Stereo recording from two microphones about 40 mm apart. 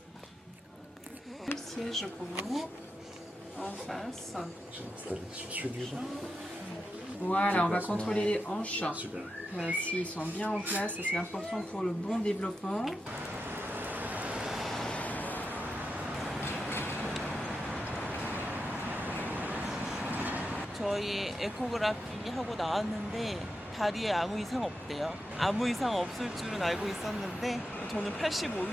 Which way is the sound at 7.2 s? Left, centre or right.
Left.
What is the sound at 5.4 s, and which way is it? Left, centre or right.
Speech, right.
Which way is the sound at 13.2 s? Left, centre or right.
Right.